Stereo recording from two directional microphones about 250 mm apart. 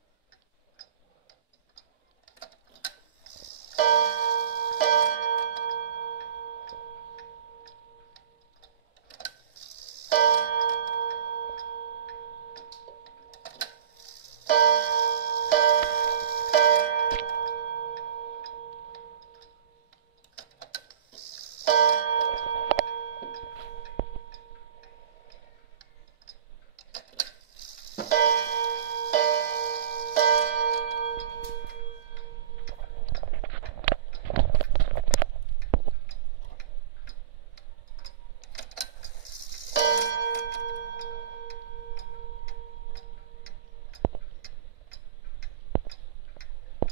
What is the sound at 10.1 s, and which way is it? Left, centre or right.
Music, left.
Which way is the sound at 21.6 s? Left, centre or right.
Left.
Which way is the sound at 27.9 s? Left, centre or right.
Left.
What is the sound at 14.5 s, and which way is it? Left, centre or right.
Clock, left.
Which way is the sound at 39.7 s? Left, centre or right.
Left.